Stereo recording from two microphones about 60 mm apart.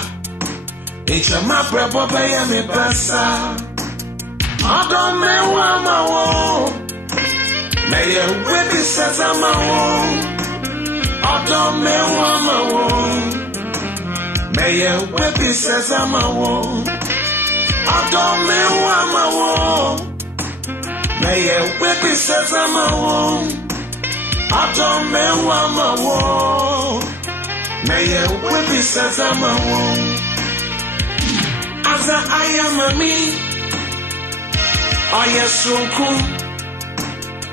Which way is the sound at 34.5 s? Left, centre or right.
Right.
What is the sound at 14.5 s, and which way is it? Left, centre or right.
Music, right.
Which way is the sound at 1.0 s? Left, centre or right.
Right.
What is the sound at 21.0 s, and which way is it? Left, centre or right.
Music, right.